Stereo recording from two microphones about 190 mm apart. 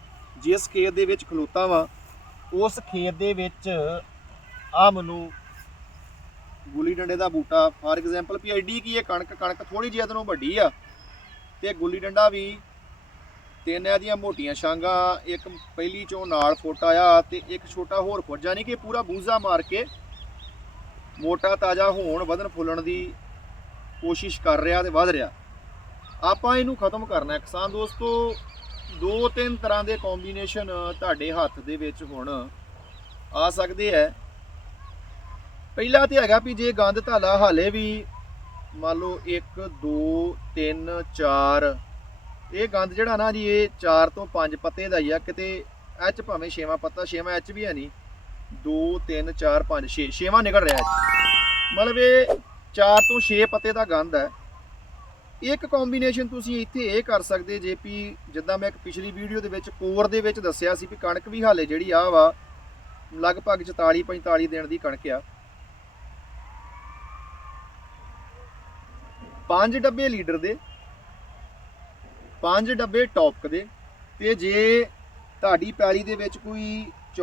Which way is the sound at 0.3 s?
35° left (ahead or behind).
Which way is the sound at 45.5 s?
5° left (ahead or behind).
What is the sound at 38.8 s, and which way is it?
Speech, 5° left (ahead or behind).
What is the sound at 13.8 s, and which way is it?
Speech, 25° left (ahead or behind).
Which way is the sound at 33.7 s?
10° left (ahead or behind).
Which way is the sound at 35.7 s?
5° left (ahead or behind).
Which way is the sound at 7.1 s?
25° left (ahead or behind).